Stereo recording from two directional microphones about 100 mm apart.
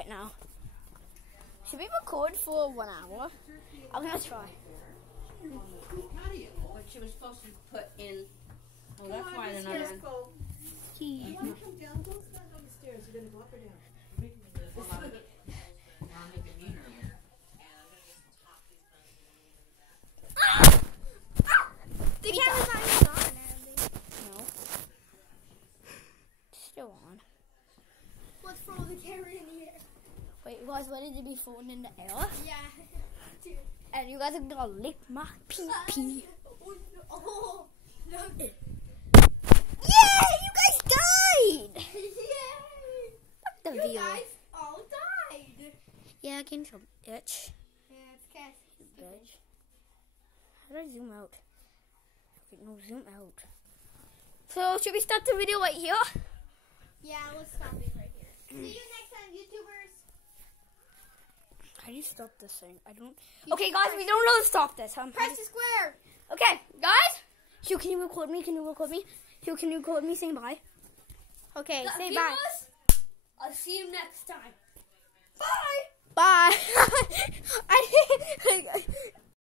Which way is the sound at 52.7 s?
10° right (ahead or behind).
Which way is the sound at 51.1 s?
25° right (ahead or behind).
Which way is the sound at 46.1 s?
5° left (ahead or behind).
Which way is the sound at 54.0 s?
Centre (ahead or behind).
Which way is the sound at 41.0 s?
35° right (ahead or behind).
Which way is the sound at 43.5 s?
35° right (ahead or behind).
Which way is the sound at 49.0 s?
15° right (ahead or behind).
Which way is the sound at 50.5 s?
30° right (ahead or behind).